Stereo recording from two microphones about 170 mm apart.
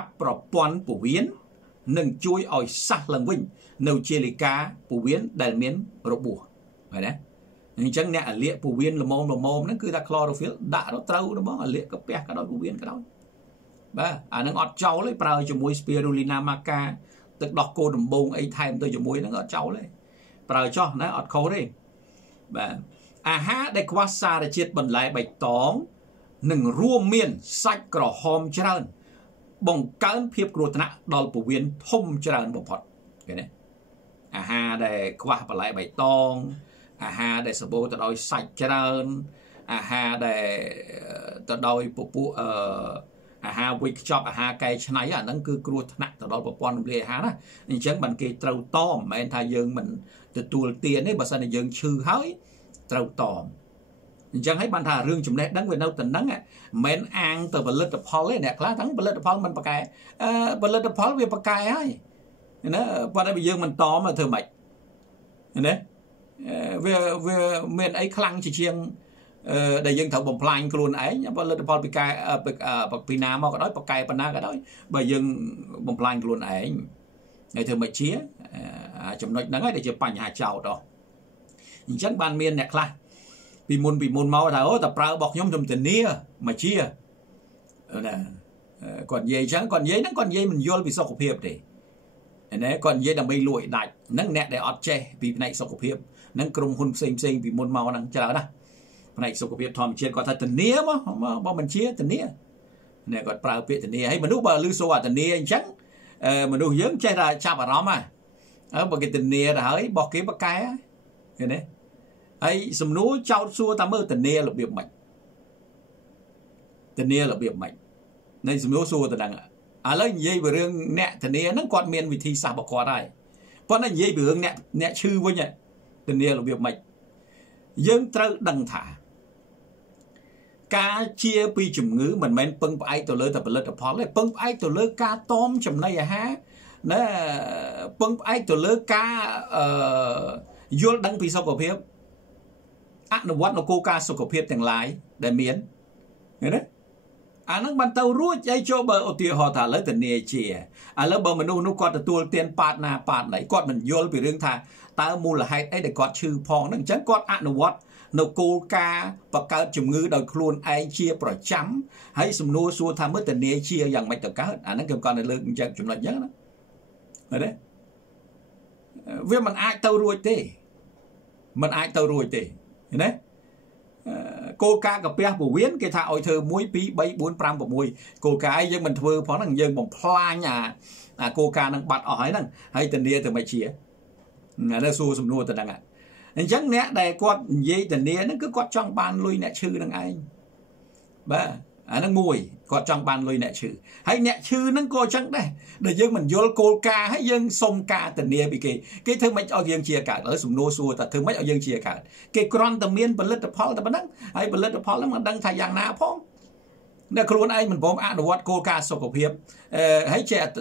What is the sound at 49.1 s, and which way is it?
Speech, 20° right (ahead or behind).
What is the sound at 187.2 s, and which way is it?
Speech, 15° right (ahead or behind).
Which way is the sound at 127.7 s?
15° right (ahead or behind).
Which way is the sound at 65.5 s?
20° right (ahead or behind).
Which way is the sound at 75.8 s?
15° right (ahead or behind).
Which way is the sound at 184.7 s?
20° right (ahead or behind).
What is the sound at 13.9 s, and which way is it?
A man's voice, 20° right (ahead or behind).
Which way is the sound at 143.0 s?
20° right (ahead or behind).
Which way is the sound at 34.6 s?
15° right (ahead or behind).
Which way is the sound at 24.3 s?
15° right (ahead or behind).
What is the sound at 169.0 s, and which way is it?
Speech, 20° right (ahead or behind).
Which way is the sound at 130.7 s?
15° right (ahead or behind).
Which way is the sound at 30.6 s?
15° right (ahead or behind).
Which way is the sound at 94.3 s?
20° right (ahead or behind).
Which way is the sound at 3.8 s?
15° right (ahead or behind).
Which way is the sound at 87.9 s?
20° right (ahead or behind).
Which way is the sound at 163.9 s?
20° right (ahead or behind).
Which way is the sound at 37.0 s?
20° right (ahead or behind).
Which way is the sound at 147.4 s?
15° right (ahead or behind).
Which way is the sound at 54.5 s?
15° right (ahead or behind).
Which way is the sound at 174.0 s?
20° right (ahead or behind).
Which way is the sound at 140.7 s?
15° right (ahead or behind).